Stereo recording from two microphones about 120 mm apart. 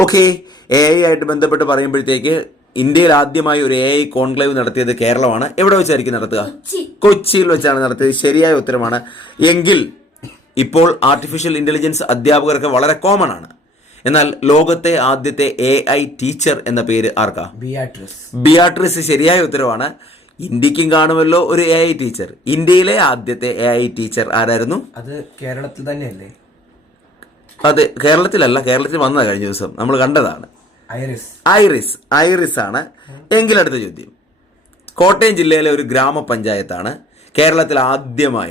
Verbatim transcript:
Okay, A I ആയിട്ട് ബന്ധപ്പെട്ട് പറയുമ്പോഴത്തേക്ക് ഇന്ത്യയിൽ ആദ്യമായി ഒരു എ ഐ കോൺക്ലേവ് നടത്തിയത് കേരളമാണ്. എവിടെ വെച്ചായിരിക്കും നടത്തുക? കൊച്ചിയിൽ വെച്ചാണ് നടത്തിയത്. ശരിയായ ഉത്തരമാണ്. എങ്കിൽ ഇപ്പോൾ ആർട്ടിഫിഷ്യൽ ഇന്റലിജൻസ് അധ്യാപകർക്ക് വളരെ കോമൺ ആണ്. എന്നാൽ ലോകത്തെ ആദ്യത്തെ എ ഐ ടീച്ചർ എന്ന പേര് ആർക്കാ? ബിയാട്രിസ്. ബിയാട്രിസ് ശരിയായ ഉത്തരവാണ്. ഇന്ത്യക്കും കാണുമല്ലോ ഒരു എ ഐ ടീച്ചർ. ഇന്ത്യയിലെ ആദ്യത്തെ എ ഐ ടീച്ചർ ആരായിരുന്നു? അത് കേരളത്തിൽ തന്നെയല്ലേ? അതെ, കേരളത്തിലല്ല, കേരളത്തിൽ വന്നതാണ് കഴിഞ്ഞ ദിവസം, നമ്മൾ കണ്ടതാണ്. ഐറിസ്. ഐറിസ് ഐറിസ് ആണ്. എങ്കിലടുത്ത ചോദ്യം, കോട്ടയം ജില്ലയിലെ ഒരു ഗ്രാമപഞ്ചായത്താണ് കേരളത്തിൽ ആദ്യമായി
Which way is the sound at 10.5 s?
60° left (ahead or behind).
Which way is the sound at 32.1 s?
35° left (ahead or behind).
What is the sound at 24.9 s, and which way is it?
Speech, 25° left (ahead or behind).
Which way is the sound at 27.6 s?
50° left (ahead or behind).